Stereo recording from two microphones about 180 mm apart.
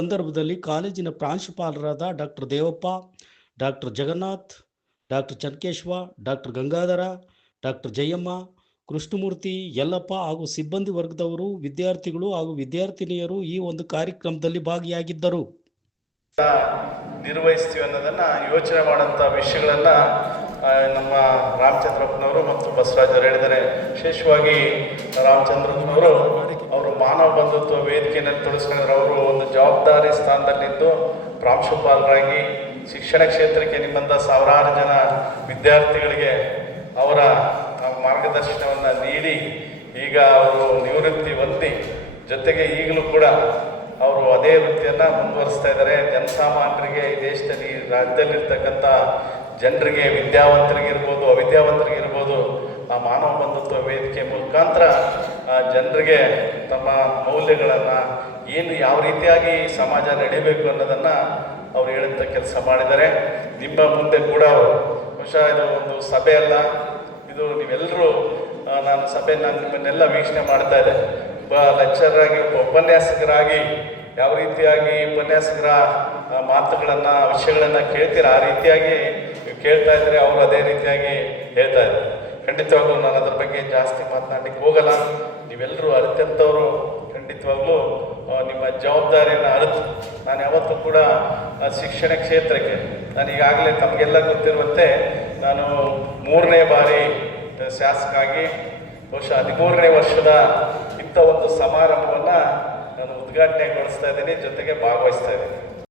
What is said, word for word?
ಸಂದರ್ಭದಲ್ಲಿ ಕಾಲೇಜಿನ ಪ್ರಾಂಶುಪಾಲರಾದ doctor Devappa, doctor Jagannath, doctor ಚನ್ಕೇಶ್ವ, doctor Gangadhara, doctor Jayamma, Krishnamurthy, Yallappa ಹಾಗೂ ಸಿಬ್ಬಂದಿ ವರ್ಗದವರು, ವಿದ್ಯಾರ್ಥಿಗಳು ಹಾಗೂ ವಿದ್ಯಾರ್ಥಿನಿಯರು ಈ ಒಂದು ಕಾರ್ಯಕ್ರಮದಲ್ಲಿ ಭಾಗಿಯಾಗಿದ್ದರು. ನಿರ್ವಹಿಸ್ತೀವಿ ಅನ್ನೋದನ್ನು ಯೋಚನೆ ಮಾಡೋಂಥ ವಿಷಯಗಳನ್ನು ನಮ್ಮ ರಾಮಚಂದ್ರಪ್ಪನವರು ಮತ್ತು ಬಸವರಾಜರು ಹೇಳಿದ್ದಾರೆ. ವಿಶೇಷವಾಗಿ ರಾಮಚಂದ್ರಪ್ಪನವರು ಅವರು ಮಾನವ ಬಂಧುತ್ವ ವೇದಿಕೆಯನ್ನು ತೊಡಗಿಸ್ಕೊಂಡ್ರೆ ಅವರು ಒಂದು ಜವಾಬ್ದಾರಿ ಸ್ಥಾನದಲ್ಲಿದ್ದು ಪ್ರಾಂಶುಪಾಲರಾಗಿ ಶಿಕ್ಷಣ ಕ್ಷೇತ್ರಕ್ಕೆ ನಿಮ್ಮಂಥ ಸಾವಿರಾರು ಜನ ವಿದ್ಯಾರ್ಥಿಗಳಿಗೆ ಅವರ ಮಾರ್ಗದರ್ಶನವನ್ನು ನೀಡಿ ಈಗ ಅವರು ನಿವೃತ್ತಿ ಹೊಂದಿ ಜೊತೆಗೆ ಈಗಲೂ ಕೂಡ ಅವರು ಅದೇ ವೃತ್ತಿಯನ್ನು ಮುಂದುವರಿಸ್ತಾ ಇದ್ದಾರೆ. ಜನಸಾಮಾನ್ಯರಿಗೆ ಈ ದೇಶದಲ್ಲಿ ರಾಜ್ಯದಲ್ಲಿರ್ತಕ್ಕಂಥ ಜನರಿಗೆ, ವಿದ್ಯಾವಂತರಿಗಿರ್ಬೋದು ಅವಿದ್ಯಾವಂತರಿಗಿರ್ಬೋದು ಆ ಮಾನವ ಬಂಧುತ್ವ ವೇದಿಕೆ ಮುಖಾಂತರ ಜನರಿಗೆ ತಮ್ಮ ಮೌಲ್ಯಗಳನ್ನು ಏನು ಯಾವ ರೀತಿಯಾಗಿ ಸಮಾಜ ನಡೀಬೇಕು ಅನ್ನೋದನ್ನು ಅವ್ರು ಹೇಳುವಂಥ ಕೆಲಸ ಮಾಡಿದ್ದಾರೆ. ನಿಮ್ಮ ಮುಂದೆ ಕೂಡ ಅವರು ಬಹುಶಃ ಇದು ಒಂದು ಸಭೆ ಅಲ್ಲ, ಇದು ನೀವೆಲ್ಲರೂ ನಾನು ಸಭೆ ನಾನು ನಿಮ್ಮನ್ನೆಲ್ಲ ವೀಕ್ಷಣೆ ಮಾಡ್ತಾ ಇದ್ದೆ. ಒಬ್ಬ ಲೆಕ್ಚರಾಗಿ ಒಬ್ಬ ಉಪನ್ಯಾಸಕರಾಗಿ ಯಾವ ರೀತಿಯಾಗಿ ಉಪನ್ಯಾಸಕರ ಮಾತುಗಳನ್ನು ವಿಷಯಗಳನ್ನು ಕೇಳ್ತೀರ ಆ ರೀತಿಯಾಗಿ ನೀವು ಕೇಳ್ತಾ ಇದ್ರೆ ಅವರು ಅದೇ ರೀತಿಯಾಗಿ ಹೇಳ್ತಾ ಇದ್ದಾರೆ. ಖಂಡಿತವಾಗ್ಲೂ ನಾನು ಅದ್ರ ಬಗ್ಗೆ ಜಾಸ್ತಿ ಮಾತನಾಡಲಿಕ್ಕೆ ಹೋಗಲ್ಲ. ನೀವೆಲ್ಲರೂ ಅರಿತಂಥವರು ಖಂಡಿತವಾಗ್ಲೂ ನಿಮ್ಮ ಜವಾಬ್ದಾರಿಯನ್ನು ಅರಿತು ನಾನು ಯಾವತ್ತೂ ಕೂಡ ಶಿಕ್ಷಣ ಕ್ಷೇತ್ರಕ್ಕೆ ನಾನು ಈಗಾಗಲೇ ತಮಗೆಲ್ಲ ಗೊತ್ತಿರುವಂತೆ ನಾನು ಮೂರನೇ ಬಾರಿ ಶಾಸಕ ಆಗಿ ಬಹುಶಃ ಹದಿಮೂರನೇ ವರ್ಷದ ಇಂಥ ಒಂದು ಸಮಾರಂಭವನ್ನು ನಾನು ಉದ್ಘಾಟನೆಗೊಳಿಸ್ತಾ ಇದ್ದೀನಿ, ಜೊತೆಗೆ ಭಾಗವಹಿಸ್ತಾ ಇದ್ದೀನಿ.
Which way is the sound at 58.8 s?
60° left (ahead or behind).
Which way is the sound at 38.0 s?
65° left (ahead or behind).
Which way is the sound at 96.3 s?
60° left (ahead or behind).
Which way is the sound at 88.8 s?
60° left (ahead or behind).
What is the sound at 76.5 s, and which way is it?
A man's voice, 65° left (ahead or behind).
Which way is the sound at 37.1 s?
60° left (ahead or behind).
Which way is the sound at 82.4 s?
65° left (ahead or behind).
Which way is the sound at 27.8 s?
60° left (ahead or behind).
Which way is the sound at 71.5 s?
65° left (ahead or behind).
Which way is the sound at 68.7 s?
60° left (ahead or behind).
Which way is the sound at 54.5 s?
65° left (ahead or behind).